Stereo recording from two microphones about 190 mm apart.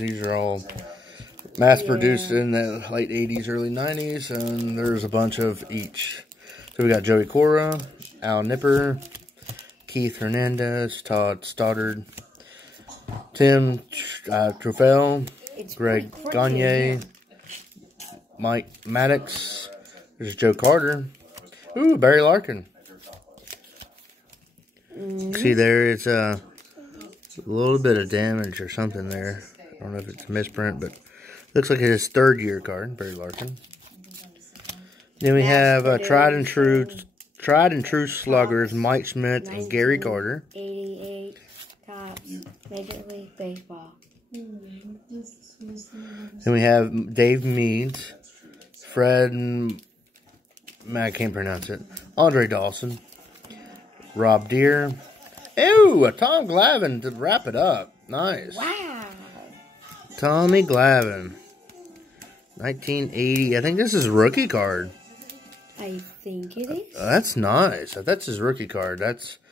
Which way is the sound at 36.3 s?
5° left (ahead or behind).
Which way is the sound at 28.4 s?
5° right (ahead or behind).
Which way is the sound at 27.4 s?
30° right (ahead or behind).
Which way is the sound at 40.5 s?
30° right (ahead or behind).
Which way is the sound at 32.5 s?
5° right (ahead or behind).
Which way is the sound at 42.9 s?
30° right (ahead or behind).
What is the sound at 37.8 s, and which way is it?
Speech, 10° right (ahead or behind).